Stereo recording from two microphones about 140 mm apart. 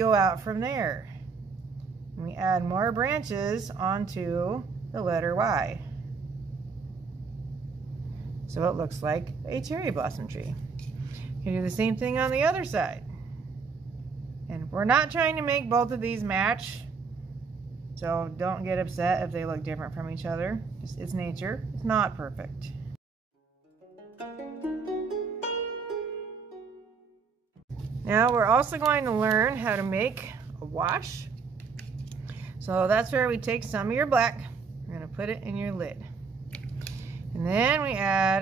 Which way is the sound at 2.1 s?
25° right (ahead or behind).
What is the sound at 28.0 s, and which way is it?
Speech, 20° right (ahead or behind).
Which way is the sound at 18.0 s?
15° right (ahead or behind).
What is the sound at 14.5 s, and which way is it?
A woman's voice, 15° right (ahead or behind).